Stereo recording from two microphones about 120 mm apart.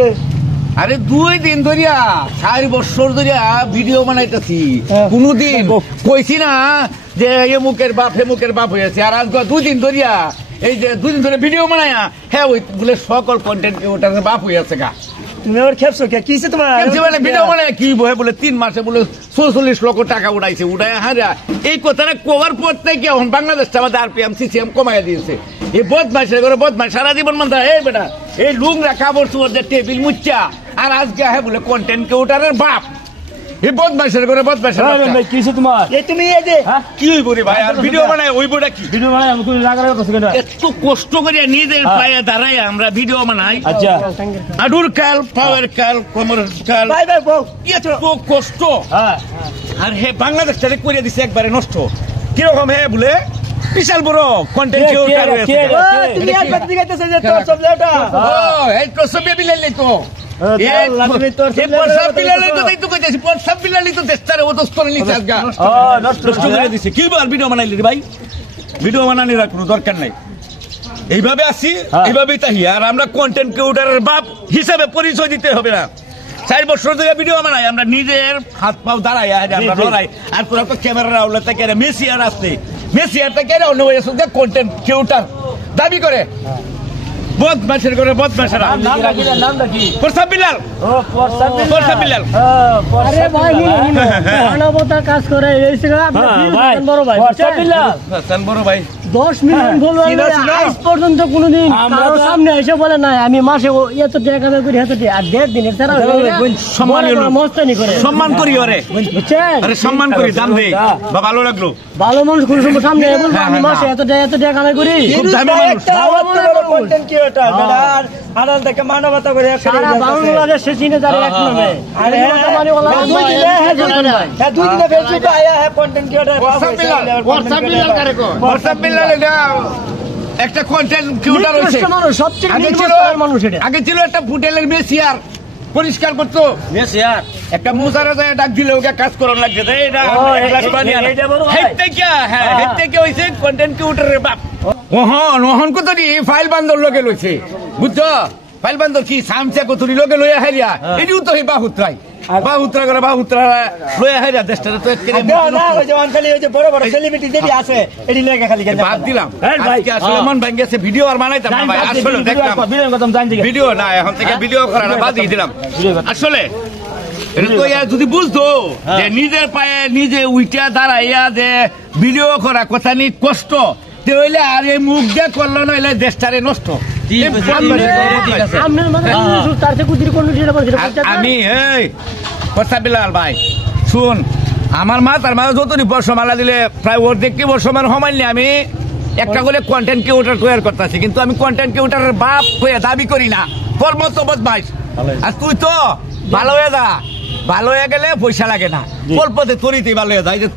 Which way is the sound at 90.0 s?
5° right (ahead or behind).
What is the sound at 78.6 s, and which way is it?
A man's voice, 30° right (ahead or behind).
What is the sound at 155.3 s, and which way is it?
A man's voice, 40° right (ahead or behind).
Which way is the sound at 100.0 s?
5° right (ahead or behind).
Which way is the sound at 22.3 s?
10° right (ahead or behind).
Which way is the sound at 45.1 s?
40° right (ahead or behind).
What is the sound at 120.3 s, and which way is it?
A man's voice, 10° right (ahead or behind).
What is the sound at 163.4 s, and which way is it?
A man's voice, 5° right (ahead or behind).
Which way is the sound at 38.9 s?
35° right (ahead or behind).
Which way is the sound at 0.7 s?
15° right (ahead or behind).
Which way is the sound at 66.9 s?
25° right (ahead or behind).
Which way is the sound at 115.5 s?
40° right (ahead or behind).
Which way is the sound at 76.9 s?
30° right (ahead or behind).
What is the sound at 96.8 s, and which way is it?
Speech, 10° right (ahead or behind).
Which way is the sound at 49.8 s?
25° right (ahead or behind).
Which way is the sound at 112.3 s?
10° right (ahead or behind).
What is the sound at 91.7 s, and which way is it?
A man's voice, centre (ahead or behind).